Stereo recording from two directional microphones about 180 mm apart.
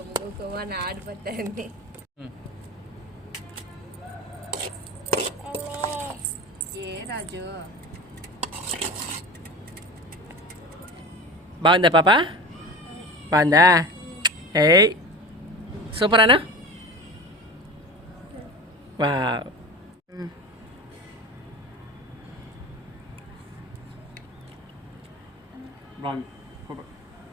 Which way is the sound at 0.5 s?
60° right (ahead or behind).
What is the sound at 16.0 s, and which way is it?
Speech, 30° right (ahead or behind).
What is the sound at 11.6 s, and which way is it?
Speech, 25° right (ahead or behind).